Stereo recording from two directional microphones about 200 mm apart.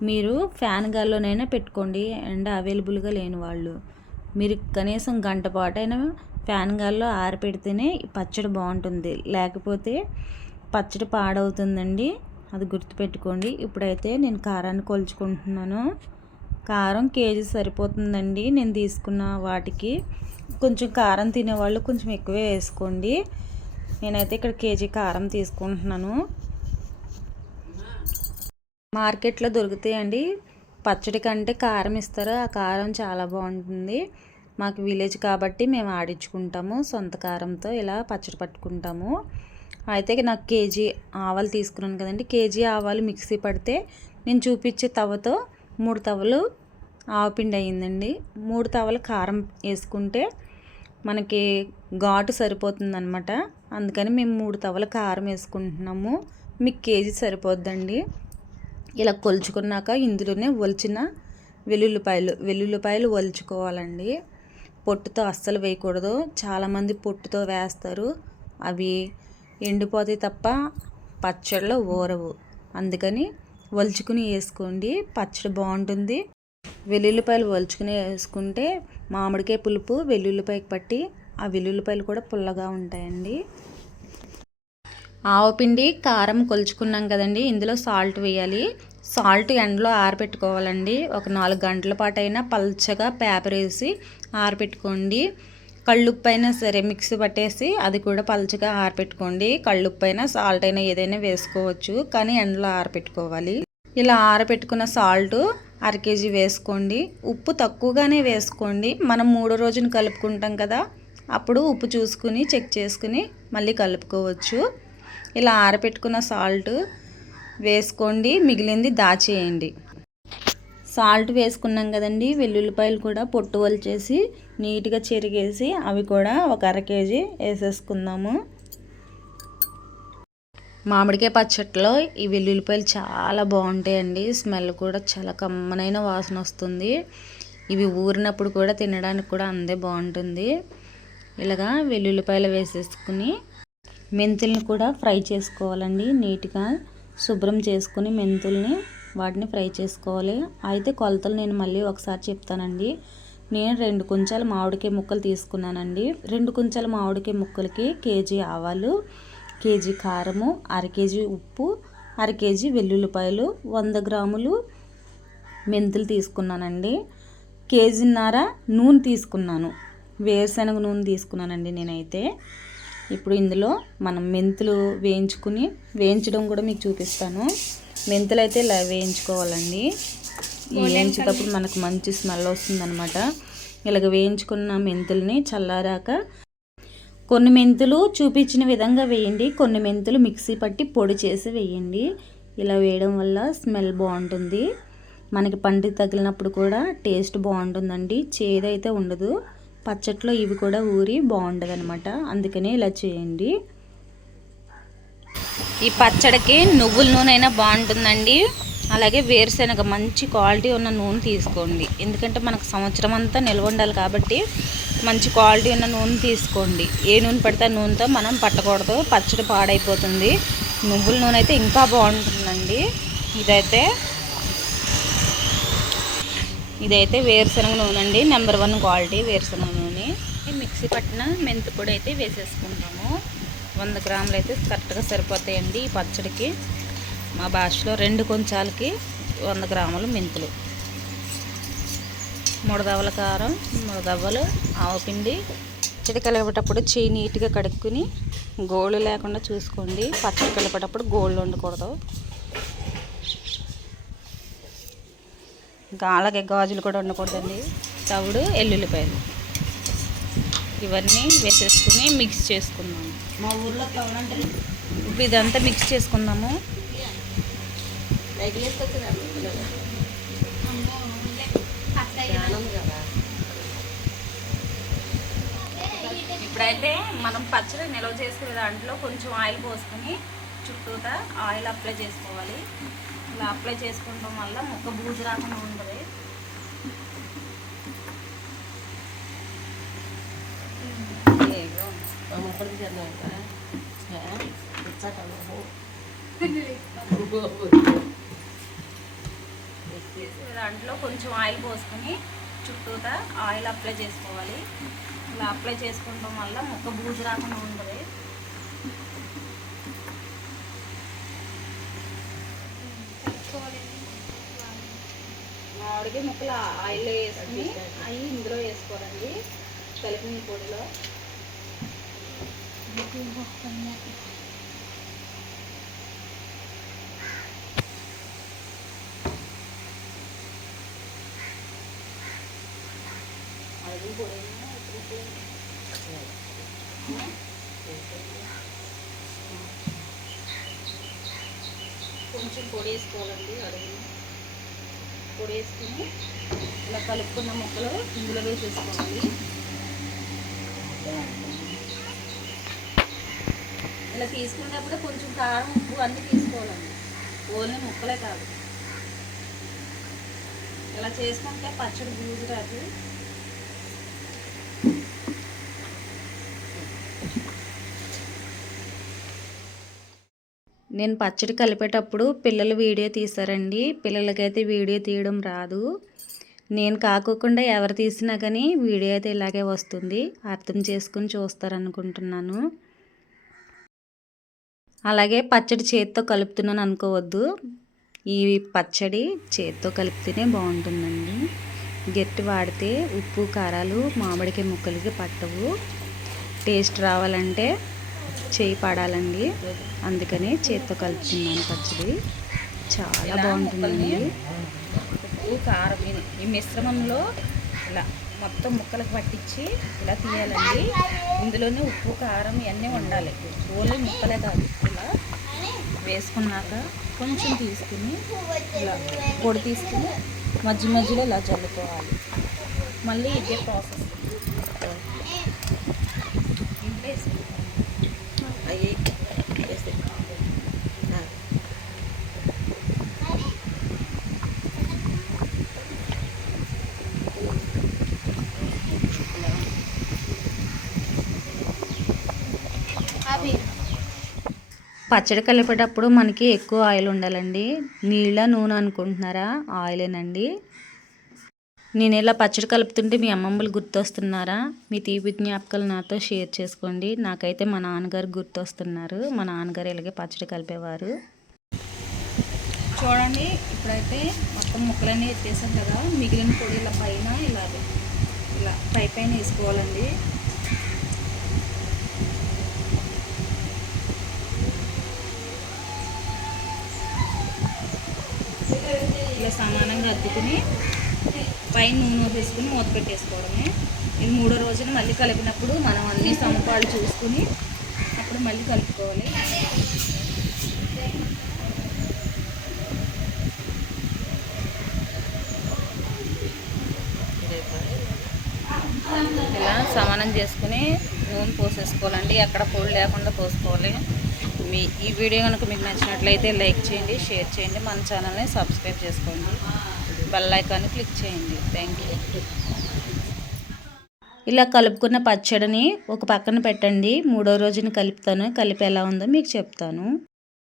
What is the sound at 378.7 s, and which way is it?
Speech, 10° left (ahead or behind).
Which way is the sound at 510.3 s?
10° left (ahead or behind).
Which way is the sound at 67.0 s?
15° right (ahead or behind).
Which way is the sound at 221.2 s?
5° right (ahead or behind).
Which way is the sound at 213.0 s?
Centre (ahead or behind).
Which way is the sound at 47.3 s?
Centre (ahead or behind).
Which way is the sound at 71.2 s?
5° left (ahead or behind).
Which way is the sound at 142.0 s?
5° left (ahead or behind).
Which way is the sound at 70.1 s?
5° left (ahead or behind).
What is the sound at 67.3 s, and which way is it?
Speech, 5° left (ahead or behind).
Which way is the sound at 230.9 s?
5° left (ahead or behind).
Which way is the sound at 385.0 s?
5° left (ahead or behind).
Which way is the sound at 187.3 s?
5° left (ahead or behind).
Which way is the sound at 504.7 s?
10° left (ahead or behind).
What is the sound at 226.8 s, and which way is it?
Speech, centre (ahead or behind).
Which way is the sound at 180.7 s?
50° left (ahead or behind).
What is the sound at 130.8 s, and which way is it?
Speech, 10° left (ahead or behind).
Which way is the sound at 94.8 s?
5° left (ahead or behind).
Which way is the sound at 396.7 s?
10° left (ahead or behind).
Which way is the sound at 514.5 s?
10° left (ahead or behind).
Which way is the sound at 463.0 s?
35° left (ahead or behind).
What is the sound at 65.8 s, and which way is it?
Speech, 5° left (ahead or behind).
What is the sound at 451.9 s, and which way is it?
Speech, 5° left (ahead or behind).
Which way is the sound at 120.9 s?
5° left (ahead or behind).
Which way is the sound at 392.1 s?
10° left (ahead or behind).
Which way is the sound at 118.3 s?
10° left (ahead or behind).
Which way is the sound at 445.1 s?
10° left (ahead or behind).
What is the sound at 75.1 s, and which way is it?
A woman's voice, 5° left (ahead or behind).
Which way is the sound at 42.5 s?
5° left (ahead or behind).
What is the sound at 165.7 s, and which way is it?
A woman's voice, 5° left (ahead or behind).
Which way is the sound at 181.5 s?
5° left (ahead or behind).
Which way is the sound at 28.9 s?
10° left (ahead or behind).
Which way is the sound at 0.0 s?
5° left (ahead or behind).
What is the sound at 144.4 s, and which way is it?
Speech, 15° left (ahead or behind).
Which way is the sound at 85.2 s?
10° left (ahead or behind).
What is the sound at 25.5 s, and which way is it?
Speech, centre (ahead or behind).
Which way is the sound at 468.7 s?
40° left (ahead or behind).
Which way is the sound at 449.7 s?
10° left (ahead or behind).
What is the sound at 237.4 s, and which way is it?
Speech, centre (ahead or behind).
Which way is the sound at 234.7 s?
10° left (ahead or behind).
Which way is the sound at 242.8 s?
10° right (ahead or behind).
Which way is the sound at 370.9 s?
10° left (ahead or behind).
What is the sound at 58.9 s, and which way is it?
Speech, 10° left (ahead or behind).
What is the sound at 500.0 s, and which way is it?
Speech, 10° left (ahead or behind).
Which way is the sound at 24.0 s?
5° left (ahead or behind).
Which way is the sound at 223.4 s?
5° right (ahead or behind).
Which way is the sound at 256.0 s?
5° left (ahead or behind).